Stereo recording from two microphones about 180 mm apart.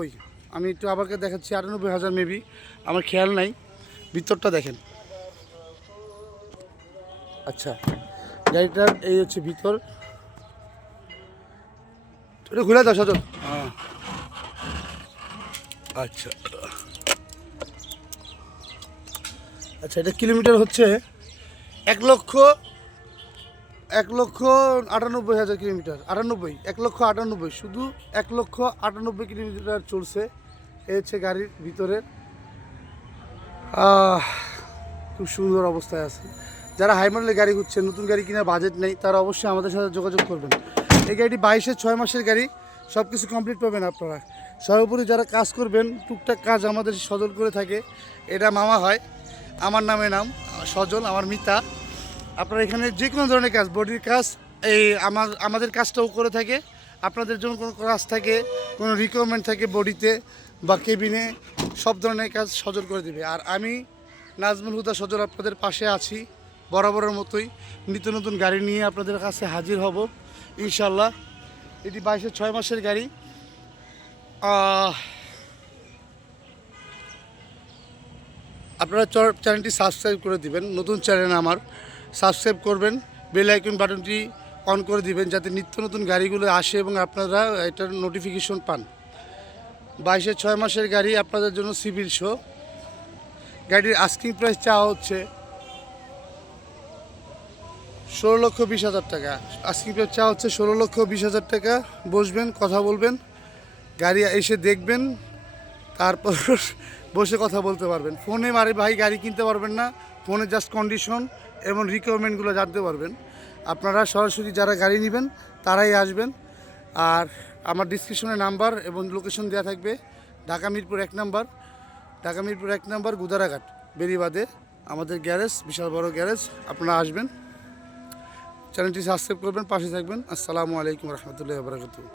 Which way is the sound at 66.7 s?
Centre (ahead or behind).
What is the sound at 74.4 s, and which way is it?
Speech, centre (ahead or behind).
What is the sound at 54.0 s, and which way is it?
A man's voice, centre (ahead or behind).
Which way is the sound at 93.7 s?
10° left (ahead or behind).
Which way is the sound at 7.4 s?
15° right (ahead or behind).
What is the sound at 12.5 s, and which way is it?
Speech, centre (ahead or behind).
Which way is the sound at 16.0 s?
Centre (ahead or behind).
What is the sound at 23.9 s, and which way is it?
A man's voice, centre (ahead or behind).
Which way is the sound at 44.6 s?
25° left (ahead or behind).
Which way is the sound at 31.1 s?
10° left (ahead or behind).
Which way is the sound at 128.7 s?
Centre (ahead or behind).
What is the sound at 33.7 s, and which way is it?
A man's voice, 10° left (ahead or behind).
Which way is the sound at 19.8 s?
10° right (ahead or behind).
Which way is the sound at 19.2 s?
75° left (ahead or behind).